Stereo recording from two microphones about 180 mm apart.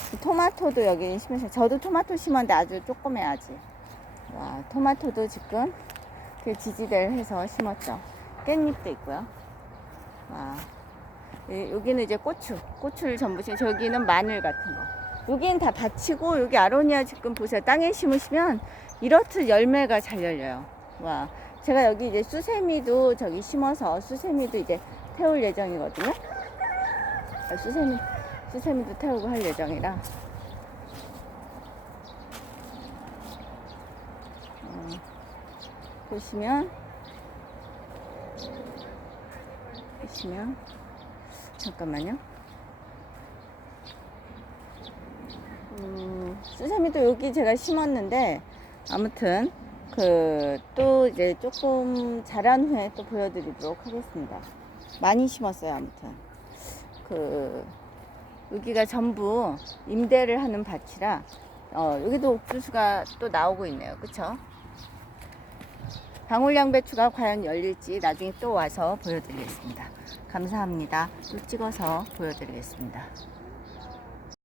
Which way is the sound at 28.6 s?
15° left (ahead or behind).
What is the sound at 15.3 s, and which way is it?
Speech, 30° left (ahead or behind).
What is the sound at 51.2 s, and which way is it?
A woman's voice, 20° left (ahead or behind).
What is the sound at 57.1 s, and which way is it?
Speech, 20° left (ahead or behind).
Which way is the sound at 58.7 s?
10° left (ahead or behind).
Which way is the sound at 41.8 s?
10° left (ahead or behind).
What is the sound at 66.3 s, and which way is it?
Speech, 10° left (ahead or behind).